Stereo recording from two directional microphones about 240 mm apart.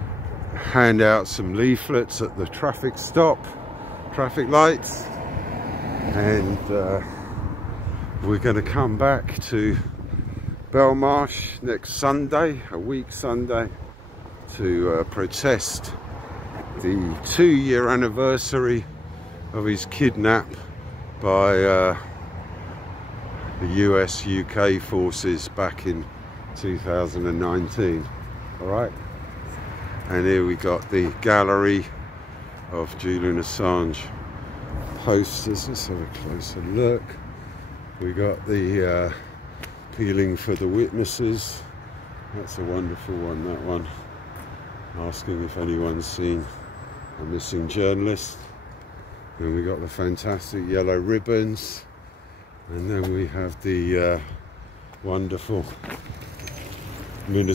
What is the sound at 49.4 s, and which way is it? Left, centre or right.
Speech, left.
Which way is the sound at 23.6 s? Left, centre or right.
Centre.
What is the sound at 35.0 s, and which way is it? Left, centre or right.
Speech, left.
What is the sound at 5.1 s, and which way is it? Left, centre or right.
Vehicle, right.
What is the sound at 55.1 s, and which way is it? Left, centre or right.
Speech, left.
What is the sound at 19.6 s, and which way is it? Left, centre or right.
Speech, centre.